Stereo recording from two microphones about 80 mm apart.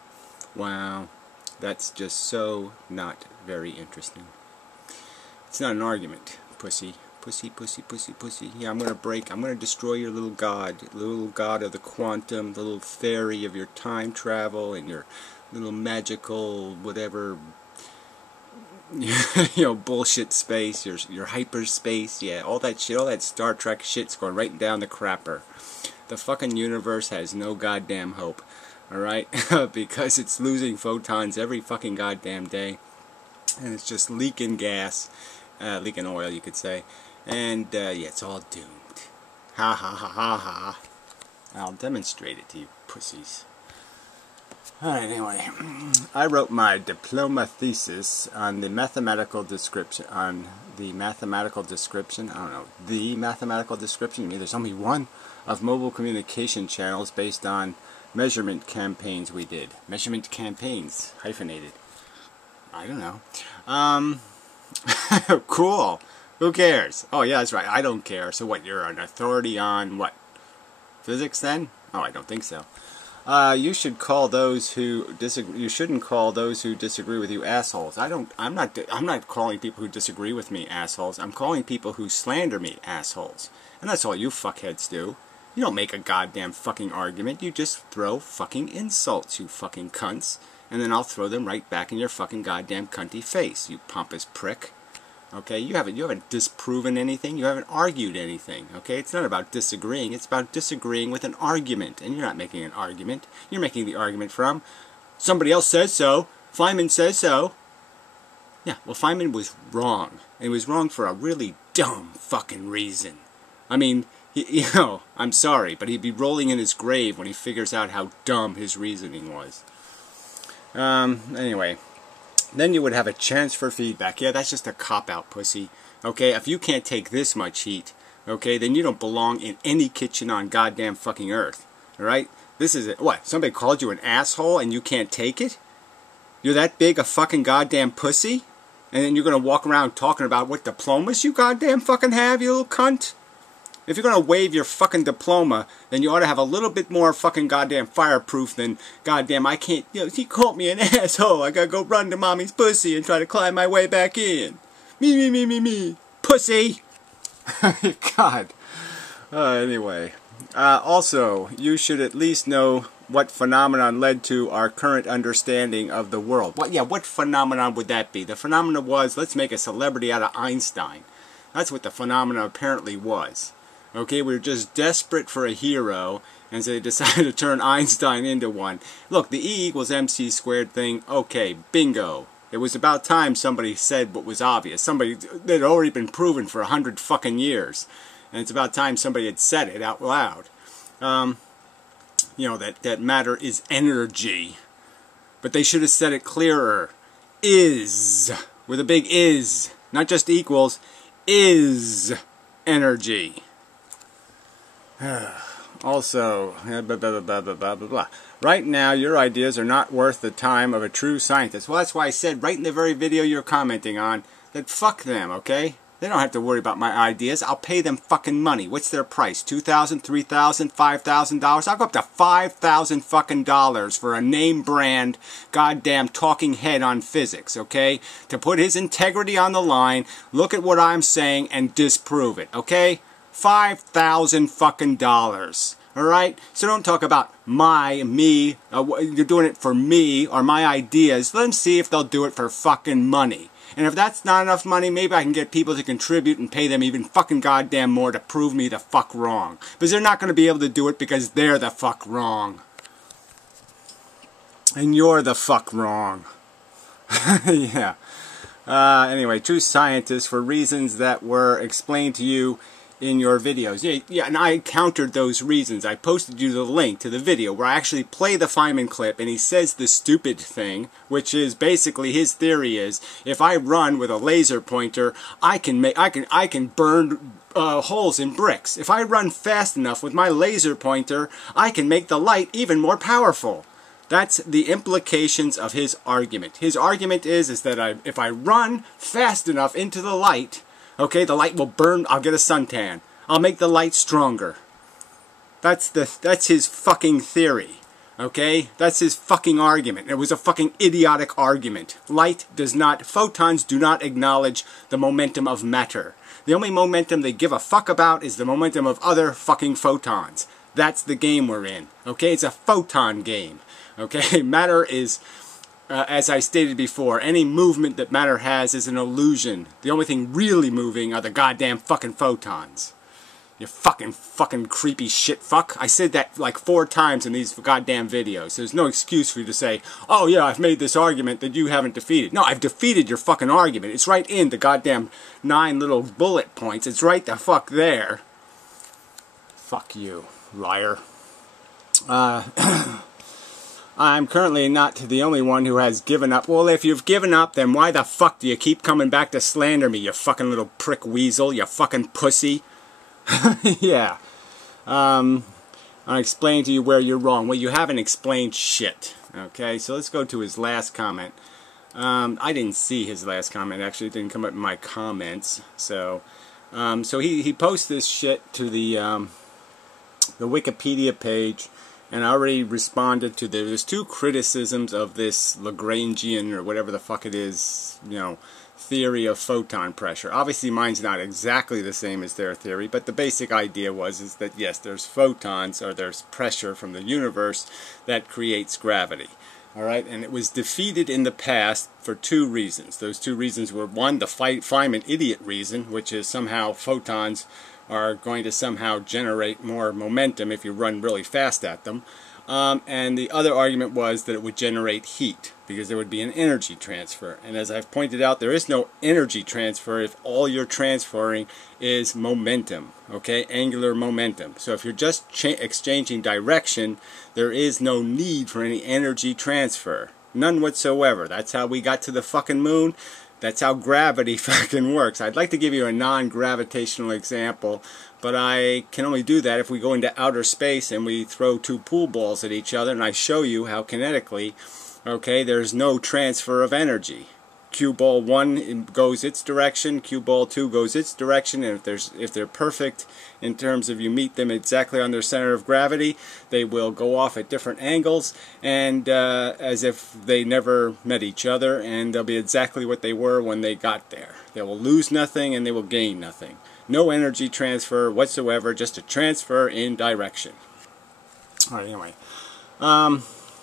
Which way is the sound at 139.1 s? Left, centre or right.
Centre.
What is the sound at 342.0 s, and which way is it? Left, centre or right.
Speech, right.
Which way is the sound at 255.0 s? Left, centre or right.
Centre.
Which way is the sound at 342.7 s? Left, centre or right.
Right.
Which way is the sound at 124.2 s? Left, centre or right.
Centre.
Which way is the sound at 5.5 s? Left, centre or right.
Centre.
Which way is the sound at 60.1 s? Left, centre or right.
Centre.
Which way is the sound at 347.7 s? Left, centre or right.
Centre.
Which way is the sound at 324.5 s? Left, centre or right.
Centre.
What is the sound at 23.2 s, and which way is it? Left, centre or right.
Speech, centre.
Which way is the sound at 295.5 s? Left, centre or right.
Centre.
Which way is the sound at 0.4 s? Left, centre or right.
Centre.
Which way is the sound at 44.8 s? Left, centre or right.
Right.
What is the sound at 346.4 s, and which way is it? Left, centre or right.
Speech, right.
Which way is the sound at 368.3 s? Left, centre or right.
Right.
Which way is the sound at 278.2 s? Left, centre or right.
Centre.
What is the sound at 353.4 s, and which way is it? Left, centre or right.
Speech, right.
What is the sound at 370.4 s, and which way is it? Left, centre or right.
Speech, right.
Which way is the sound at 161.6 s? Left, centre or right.
Centre.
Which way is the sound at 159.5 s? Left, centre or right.
Centre.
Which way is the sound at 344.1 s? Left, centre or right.
Right.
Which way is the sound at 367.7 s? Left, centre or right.
Centre.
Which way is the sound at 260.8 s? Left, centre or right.
Right.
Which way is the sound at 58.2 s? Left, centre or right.
Right.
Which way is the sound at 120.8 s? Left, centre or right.
Centre.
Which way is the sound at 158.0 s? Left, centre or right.
Right.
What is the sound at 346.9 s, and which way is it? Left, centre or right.
Speech, centre.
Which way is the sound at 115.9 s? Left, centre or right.
Centre.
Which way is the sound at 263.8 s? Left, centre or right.
Centre.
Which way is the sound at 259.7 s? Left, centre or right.
Right.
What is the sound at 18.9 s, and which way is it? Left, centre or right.
Speech, centre.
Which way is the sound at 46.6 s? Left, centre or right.
Right.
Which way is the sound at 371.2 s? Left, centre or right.
Right.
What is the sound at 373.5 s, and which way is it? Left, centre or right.
Speech, centre.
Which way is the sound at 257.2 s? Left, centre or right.
Right.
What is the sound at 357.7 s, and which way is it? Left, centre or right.
Speech, centre.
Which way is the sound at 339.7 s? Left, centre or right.
Right.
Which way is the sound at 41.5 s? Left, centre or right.
Centre.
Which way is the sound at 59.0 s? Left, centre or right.
Right.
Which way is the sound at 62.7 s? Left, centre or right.
Centre.